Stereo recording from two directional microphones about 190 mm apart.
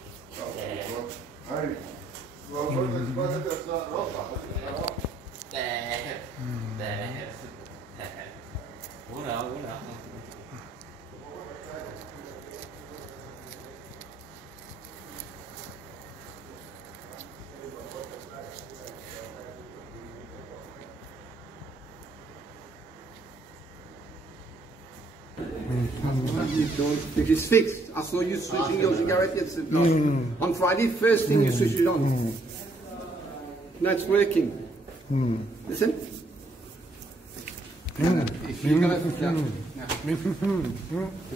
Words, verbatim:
Uống nào, uống nào. You don't, if it's fixed, I saw you switching your cigarette yesterday. Mm. On Friday, first thing mm. you switch it on. Mm. Now it's working. Mm. Listen. Mm. If you're gonna, mm. yeah. Yeah.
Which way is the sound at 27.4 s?
15° left (ahead or behind).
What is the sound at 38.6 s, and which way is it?
A man's voice, 5° left (ahead or behind).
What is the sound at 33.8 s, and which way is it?
A man's voice, 10° left (ahead or behind).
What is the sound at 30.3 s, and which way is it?
A man's voice, 15° left (ahead or behind).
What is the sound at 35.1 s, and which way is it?
Speech, 35° left (ahead or behind).